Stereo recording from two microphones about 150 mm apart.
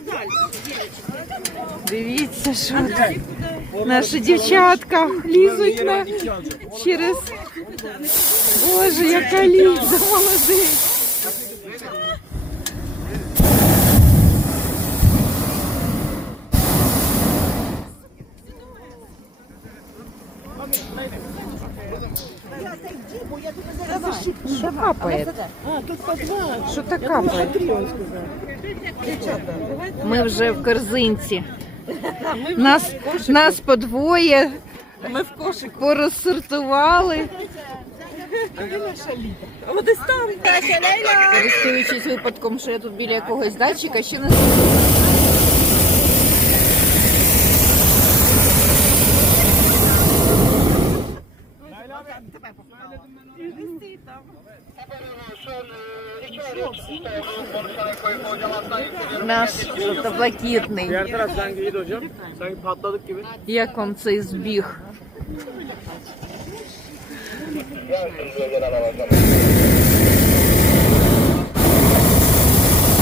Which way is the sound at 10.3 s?
30° left (ahead or behind).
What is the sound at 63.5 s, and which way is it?
Speech, 20° left (ahead or behind).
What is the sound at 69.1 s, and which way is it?
Vehicle, 90° left.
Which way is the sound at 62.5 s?
15° right (ahead or behind).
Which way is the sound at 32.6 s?
5° left (ahead or behind).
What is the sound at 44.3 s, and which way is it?
Vehicle, 30° left (ahead or behind).